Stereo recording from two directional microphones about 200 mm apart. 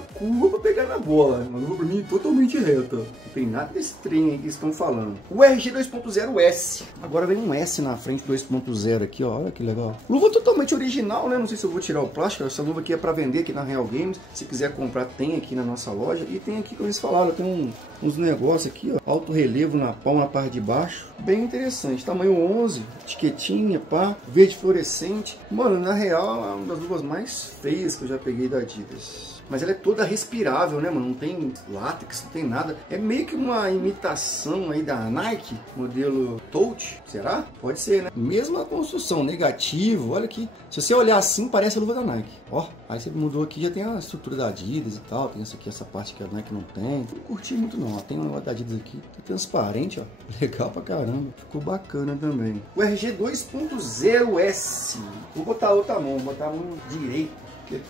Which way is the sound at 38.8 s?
30° left (ahead or behind).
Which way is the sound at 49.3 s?
35° left (ahead or behind).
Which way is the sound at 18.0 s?
40° right (ahead or behind).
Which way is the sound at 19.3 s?
45° right (ahead or behind).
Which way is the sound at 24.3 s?
25° right (ahead or behind).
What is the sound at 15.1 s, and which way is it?
Speech, 15° right (ahead or behind).